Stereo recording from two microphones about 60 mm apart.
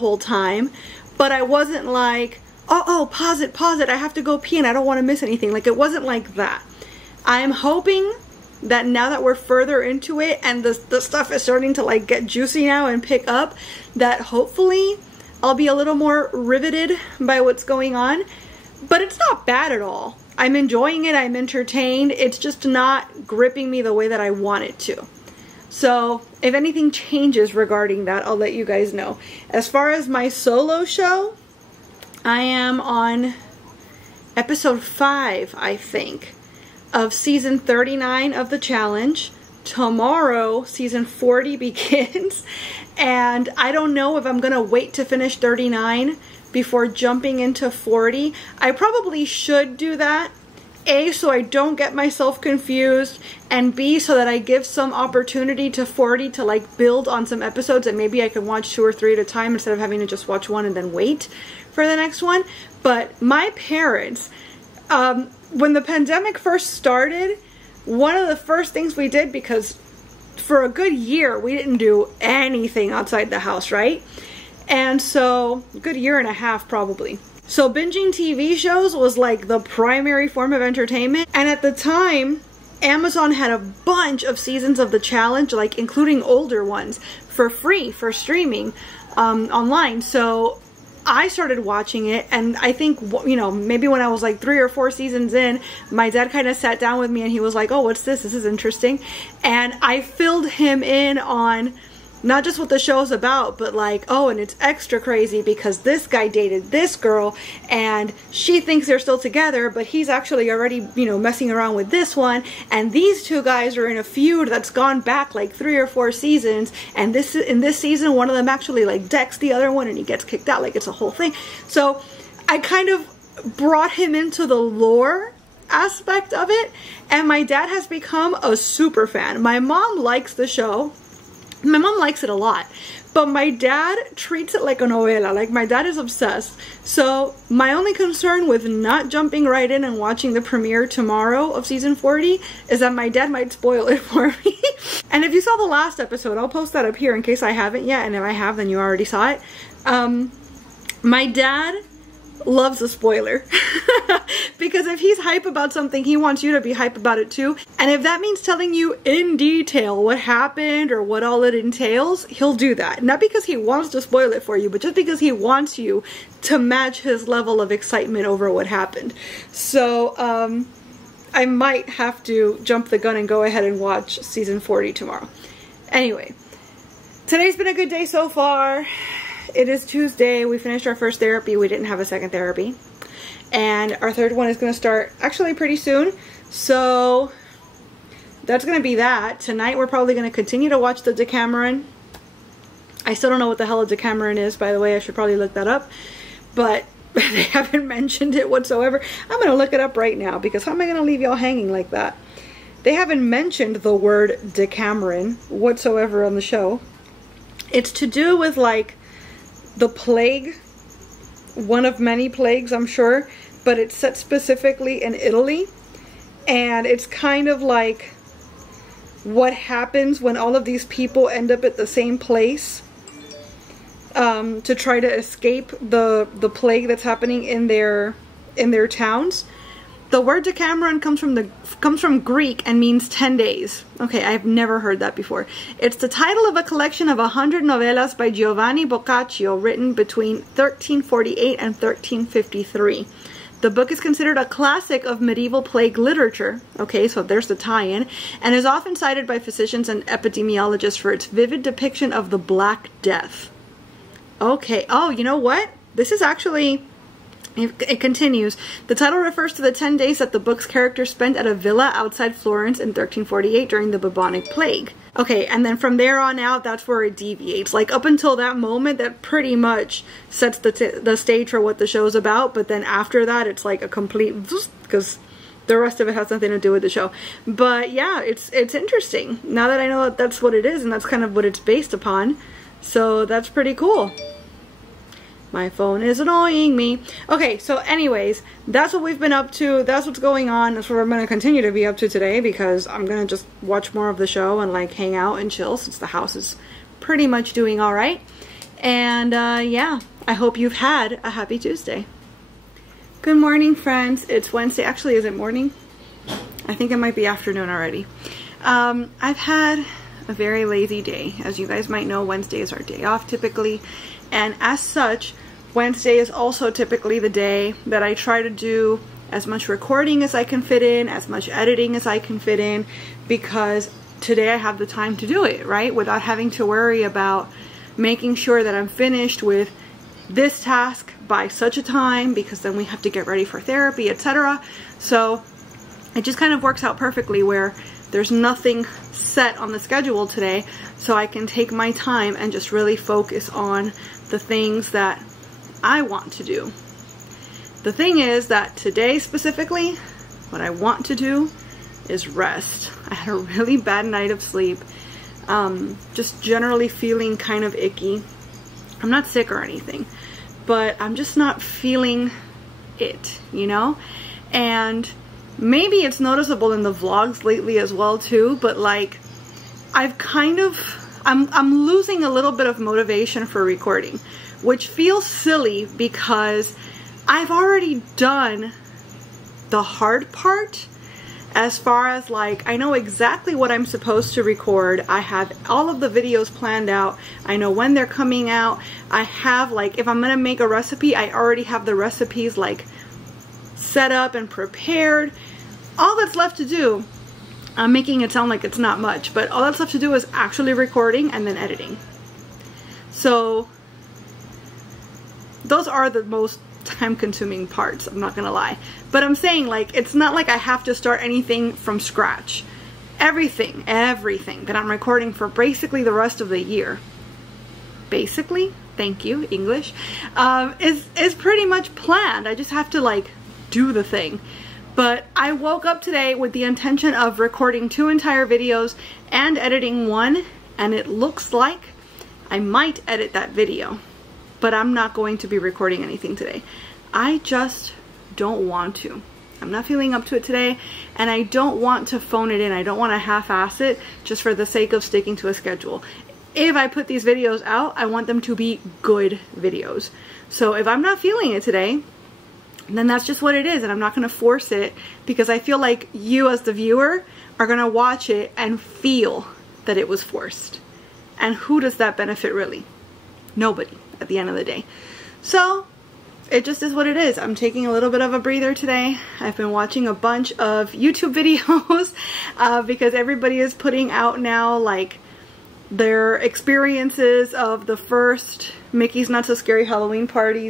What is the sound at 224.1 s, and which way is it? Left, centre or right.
A woman's voice, centre.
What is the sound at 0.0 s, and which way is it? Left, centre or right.
A woman's voice, centre.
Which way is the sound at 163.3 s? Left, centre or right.
Centre.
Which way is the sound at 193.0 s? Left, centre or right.
Centre.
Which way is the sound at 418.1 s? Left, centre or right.
Right.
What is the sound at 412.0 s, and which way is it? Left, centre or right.
Speech, centre.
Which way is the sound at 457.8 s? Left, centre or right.
Centre.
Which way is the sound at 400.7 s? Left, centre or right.
Centre.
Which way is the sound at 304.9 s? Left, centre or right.
Centre.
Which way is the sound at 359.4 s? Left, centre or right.
Centre.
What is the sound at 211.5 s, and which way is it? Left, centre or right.
Speech, centre.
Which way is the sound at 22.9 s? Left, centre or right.
Centre.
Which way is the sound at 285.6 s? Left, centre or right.
Centre.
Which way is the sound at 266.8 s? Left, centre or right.
Centre.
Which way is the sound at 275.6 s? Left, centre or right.
Centre.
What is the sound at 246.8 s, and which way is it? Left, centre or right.
A woman's voice, centre.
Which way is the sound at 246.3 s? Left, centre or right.
Right.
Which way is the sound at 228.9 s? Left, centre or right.
Centre.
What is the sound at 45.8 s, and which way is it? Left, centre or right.
Speech, centre.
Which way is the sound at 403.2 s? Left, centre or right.
Centre.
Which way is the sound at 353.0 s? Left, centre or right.
Centre.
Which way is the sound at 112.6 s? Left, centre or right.
Centre.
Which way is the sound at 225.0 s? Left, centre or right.
Centre.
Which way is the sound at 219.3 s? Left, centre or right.
Centre.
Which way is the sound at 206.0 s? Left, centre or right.
Centre.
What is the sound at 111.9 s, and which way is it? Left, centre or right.
Speech, centre.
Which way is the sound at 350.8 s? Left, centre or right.
Centre.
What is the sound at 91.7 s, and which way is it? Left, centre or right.
A woman's voice, centre.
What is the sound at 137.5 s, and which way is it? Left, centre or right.
A woman's voice, centre.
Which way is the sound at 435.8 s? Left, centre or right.
Centre.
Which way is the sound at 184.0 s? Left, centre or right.
Centre.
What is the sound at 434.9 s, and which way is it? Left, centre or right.
A woman's voice, centre.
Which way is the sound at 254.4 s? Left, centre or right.
Centre.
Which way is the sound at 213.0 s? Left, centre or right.
Centre.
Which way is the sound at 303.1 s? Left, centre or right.
Right.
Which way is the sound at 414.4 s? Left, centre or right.
Centre.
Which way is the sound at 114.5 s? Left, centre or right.
Centre.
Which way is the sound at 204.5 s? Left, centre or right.
Centre.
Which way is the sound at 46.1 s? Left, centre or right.
Centre.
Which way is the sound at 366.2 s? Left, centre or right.
Centre.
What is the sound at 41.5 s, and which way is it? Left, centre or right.
A woman's voice, centre.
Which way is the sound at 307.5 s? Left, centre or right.
Centre.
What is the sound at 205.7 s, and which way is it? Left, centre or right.
A woman's voice, centre.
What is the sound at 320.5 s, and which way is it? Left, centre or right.
A woman's voice, right.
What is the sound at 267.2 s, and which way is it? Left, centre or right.
Speech, centre.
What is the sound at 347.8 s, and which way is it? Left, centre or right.
Speech, centre.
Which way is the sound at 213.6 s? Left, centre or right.
Centre.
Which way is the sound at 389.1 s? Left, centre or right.
Right.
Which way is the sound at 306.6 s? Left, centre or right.
Right.